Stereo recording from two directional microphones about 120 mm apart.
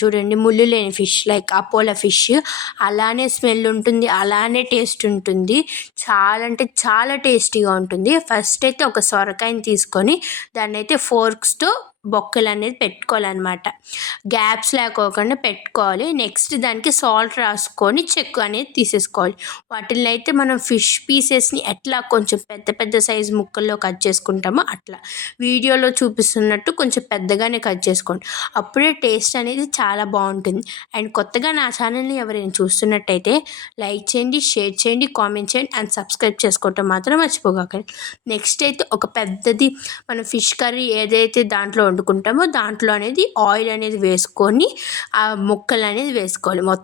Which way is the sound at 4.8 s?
25° left (ahead or behind).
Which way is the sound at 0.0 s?
35° left (ahead or behind).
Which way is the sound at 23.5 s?
30° left (ahead or behind).